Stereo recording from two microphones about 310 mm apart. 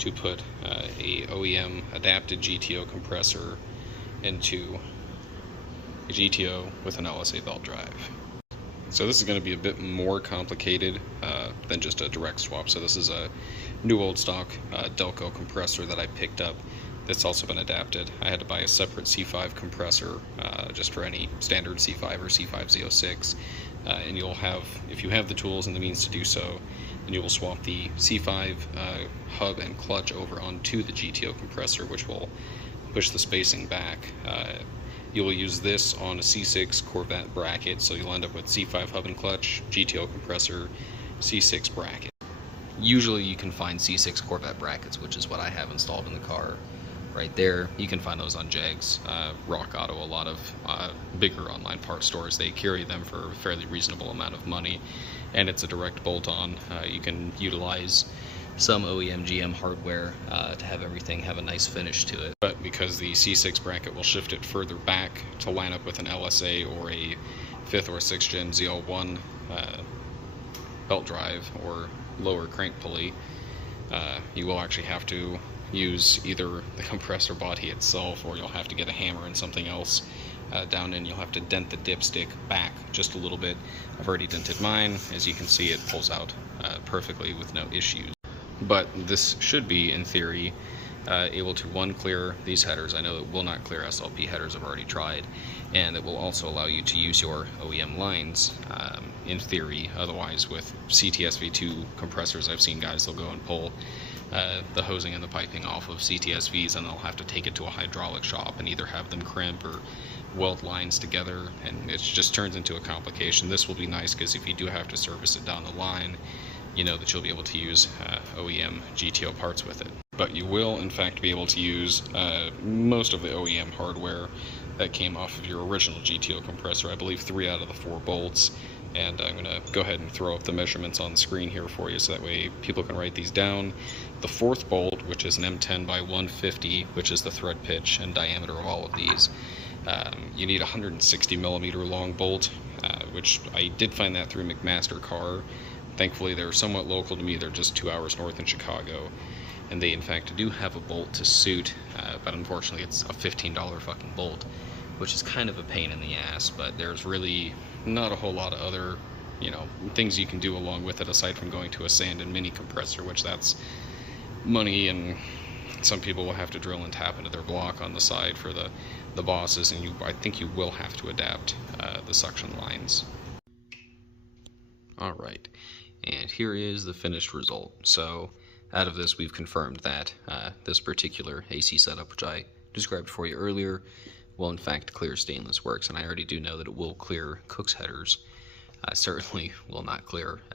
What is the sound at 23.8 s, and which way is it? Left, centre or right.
Speech, centre.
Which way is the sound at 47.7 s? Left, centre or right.
Centre.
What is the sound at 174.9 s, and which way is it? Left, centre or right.
Speech, centre.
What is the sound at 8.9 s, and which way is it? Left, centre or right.
Speech, centre.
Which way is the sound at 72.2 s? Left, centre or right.
Centre.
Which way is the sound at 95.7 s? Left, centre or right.
Centre.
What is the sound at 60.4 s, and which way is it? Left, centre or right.
Speech, centre.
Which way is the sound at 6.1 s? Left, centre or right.
Centre.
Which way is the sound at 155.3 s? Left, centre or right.
Centre.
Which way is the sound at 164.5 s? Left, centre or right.
Centre.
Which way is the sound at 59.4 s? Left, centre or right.
Left.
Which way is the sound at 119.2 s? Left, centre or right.
Centre.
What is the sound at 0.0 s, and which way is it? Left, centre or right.
Speech, centre.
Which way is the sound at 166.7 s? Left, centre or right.
Centre.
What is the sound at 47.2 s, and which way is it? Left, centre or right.
Speech, centre.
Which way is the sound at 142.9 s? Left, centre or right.
Centre.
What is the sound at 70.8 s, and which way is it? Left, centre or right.
Speech, centre.